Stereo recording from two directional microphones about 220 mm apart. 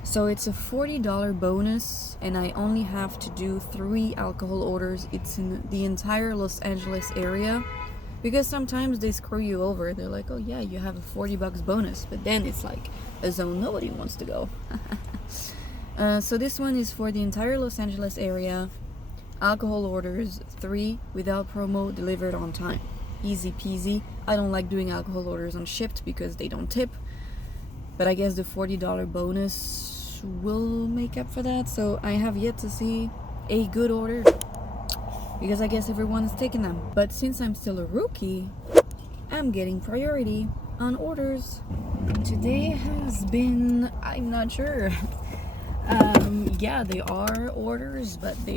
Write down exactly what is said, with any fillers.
So it's a forty dollar bonus, and I only have to do three alcohol orders. It's in the entire Los Angeles area, because sometimes they screw you over. They're like, oh yeah, you have a forty bucks bonus, but then it's like a zone nobody wants to go. uh, so this one is for the entire Los Angeles area. Alcohol orders, three, without promo, delivered on time. Easy peasy. I don't like doing alcohol orders on Shipt because they don't tip, but I guess the forty dollar bonus will make up for that. So I have yet to see a good order, because I guess everyone is taking them. But since I'm still a rookie, I'm getting priority on orders. Today has been, I'm not sure. um, yeah, they are orders, but they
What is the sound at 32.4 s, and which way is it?
Speech, 45° left (ahead or behind).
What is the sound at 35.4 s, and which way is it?
Speech, 45° left (ahead or behind).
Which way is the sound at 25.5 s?
45° left (ahead or behind).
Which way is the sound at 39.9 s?
10° left (ahead or behind).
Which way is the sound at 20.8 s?
45° left (ahead or behind).